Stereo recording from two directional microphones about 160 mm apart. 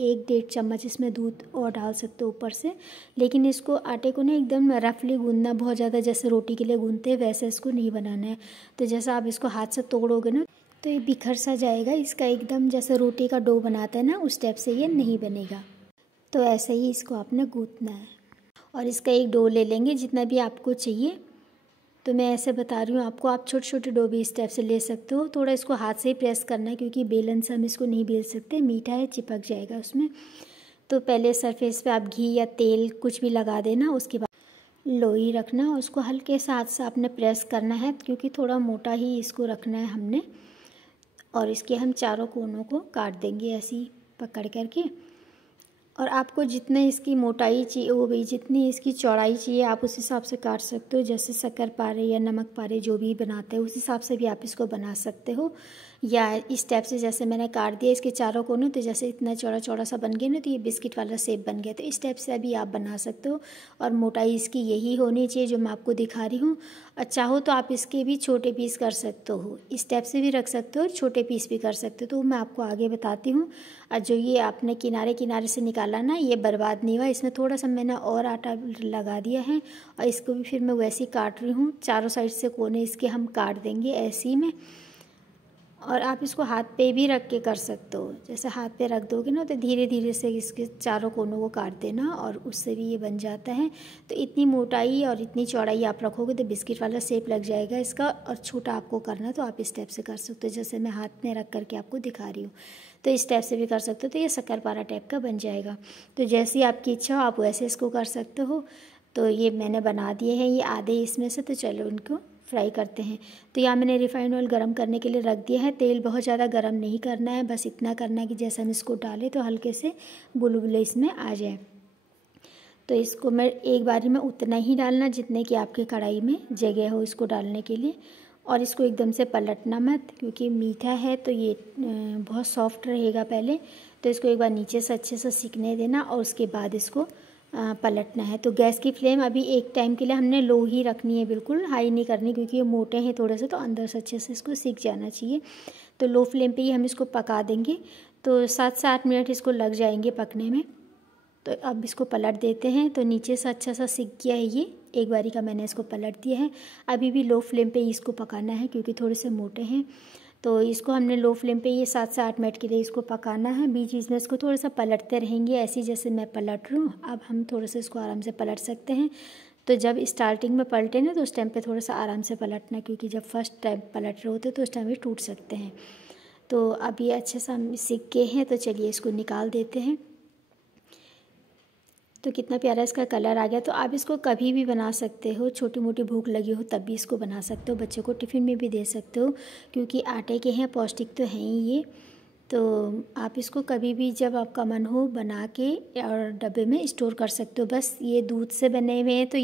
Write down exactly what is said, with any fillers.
एक डेढ़ चम्मच इसमें दूध और डाल सकते हो ऊपर से। लेकिन इसको आटे को ना एकदम रफली गूंदना, बहुत ज़्यादा जैसे रोटी के लिए गूंदते हैं वैसे इसको नहीं बनाना है। तो जैसा आप इसको हाथ से तोड़ोगे ना तो ये बिखर सा जाएगा, इसका एकदम जैसे रोटी का डो बनाते हैं ना उस टाइप से ये नहीं बनेगा। तो ऐसे ही इसको आपने गूंथना है और इसका एक डो ले लेंगे जितना भी आपको चाहिए। तो मैं ऐसे बता रही हूँ आपको, आप छोटे छोटे डो भी इस टाइप से ले सकते हो। थोड़ा इसको हाथ से ही प्रेस करना है क्योंकि बेलन से हम इसको नहीं बेल सकते, मीठा है चिपक जाएगा उसमें। तो पहले सरफेस पे आप घी या तेल कुछ भी लगा देना, उसके बाद लोई रखना और उसको हल्के से हाथ से आपने प्रेस करना है क्योंकि थोड़ा मोटा ही इसको रखना है हमने। और इसके हम चारों कोनों को काट देंगे ऐसे ही पकड़ करके। और आपको जितना इसकी मोटाई चाहिए वो भी जितनी इसकी चौड़ाई चाहिए आप उस हिसाब से काट सकते हो। जैसे शक्करपारे या नमक पारे जो भी बनाते हैं उस हिसाब से भी आप इसको बना सकते हो। या इस टाइप से जैसे मैंने काट दिया इसके चारों कोनों, तो जैसे इतना चौड़ा चौड़ा सा बन गया ना तो ये बिस्किट वाला शेप बन गया। तो इस टाइप से भी आप बना सकते हो और मोटाई इसकी यही होनी चाहिए जो मैं आपको दिखा रही हूँ। और चाहो तो आप इसके भी छोटे पीस कर सकते हो, इस टाइप से भी रख सकते हो और छोटे पीस भी कर सकते हो। तो मैं आपको आगे बताती हूँ। और जो ये आपने किनारे किनारे से निकाला ना ये बर्बाद नहीं हुआ, इसमें थोड़ा सा मैंने और आटा लगा दिया है और इसको भी फिर मैं वैसे ही काट रही हूँ। चारों साइड से कोने इसके हम काट देंगे ऐसे ही में। और आप इसको हाथ पे भी रख के कर सकते हो, जैसे हाथ पे रख दोगे ना तो धीरे धीरे से इसके चारों कोनों को काट देना और उससे भी ये बन जाता है। तो इतनी मोटाई और इतनी चौड़ाई आप रखोगे तो बिस्किट वाला शेप लग जाएगा इसका। और छोटा आपको करना तो आप इस टाइप से कर सकते हो, जैसे मैं हाथ में रख करके आपको दिखा रही हूँ। तो इस टाइप से भी कर सकते हो, तो ये शक्करपारा टाइप का बन जाएगा। तो जैसी आपकी इच्छा हो आप वैसे इसको कर सकते हो। तो ये मैंने बना दिए हैं ये आधे इसमें से, तो चलो इनको फ्राई करते हैं। तो यहाँ मैंने रिफाइंड ऑयल गरम करने के लिए रख दिया है। तेल बहुत ज़्यादा गरम नहीं करना है, बस इतना करना है कि जैसे हम इसको डालें तो हल्के से बुलबुले इसमें आ जाए। तो इसको मैं एक बारी में उतना ही डालना जितने कि आपकी कढ़ाई में जगह हो इसको डालने के लिए। और इसको एकदम से पलटना मत क्योंकि मीठा है तो ये बहुत सॉफ्ट रहेगा पहले। तो इसको एक बार नीचे से अच्छे से सिकने देना और उसके बाद इसको पलटना है। तो गैस की फ्लेम अभी एक टाइम के लिए हमने लो ही रखनी है, बिल्कुल हाई नहीं करनी क्योंकि ये मोटे हैं थोड़े से, तो अंदर से अच्छे से इसको सीख जाना चाहिए। तो लो फ्लेम पे ही हम इसको पका देंगे। तो सात से आठ मिनट इसको लग जाएंगे पकने में। तो अब इसको पलट देते हैं। तो नीचे से अच्छा सा सीख गया है ये, एक बारी का मैंने इसको पलट दिया है। अभी भी लो फ्लेम पे ही इसको पकाना है क्योंकि थोड़े से मोटे हैं। तो इसको हमने लो फ्लेम पे ये सात से आठ मिनट के लिए इसको पकाना है। बीच बीच में इसको थोड़ा सा पलटते रहेंगे ऐसे जैसे मैं पलट रही हूँ। अब हम थोड़ा सा इसको आराम से पलट सकते हैं। तो जब स्टार्टिंग में पलटे ना तो उस टाइम पे थोड़ा सा आराम से पलटना क्योंकि जब फर्स्ट टाइम पलट रहे होते तो उस टाइम ये टूट सकते हैं। तो अब ये अच्छे से हम सीख गए हैं। तो चलिए इसको निकाल देते हैं। तो कितना प्यारा इसका कलर आ गया। तो आप इसको कभी भी बना सकते हो, छोटी मोटी भूख लगी हो तब भी इसको बना सकते हो, बच्चों को टिफ़िन में भी दे सकते हो क्योंकि आटे के हैं, पौष्टिक तो हैं ही ये। तो आप इसको कभी भी जब आपका मन हो बना के और डब्बे में स्टोर कर सकते हो। बस ये दूध से बने हुए हैं तो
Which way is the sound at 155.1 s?
5° right (ahead or behind).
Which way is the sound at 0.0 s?
5° right (ahead or behind).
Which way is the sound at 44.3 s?
10° right (ahead or behind).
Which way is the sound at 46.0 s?
10° right (ahead or behind).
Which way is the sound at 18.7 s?
Centre (ahead or behind).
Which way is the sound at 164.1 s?
10° right (ahead or behind).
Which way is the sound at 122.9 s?
10° right (ahead or behind).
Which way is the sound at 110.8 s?
5° right (ahead or behind).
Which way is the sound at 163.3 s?
20° left (ahead or behind).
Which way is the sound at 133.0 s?
10° right (ahead or behind).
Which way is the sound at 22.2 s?
5° right (ahead or behind).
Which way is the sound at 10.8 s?
15° right (ahead or behind).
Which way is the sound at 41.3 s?
5° right (ahead or behind).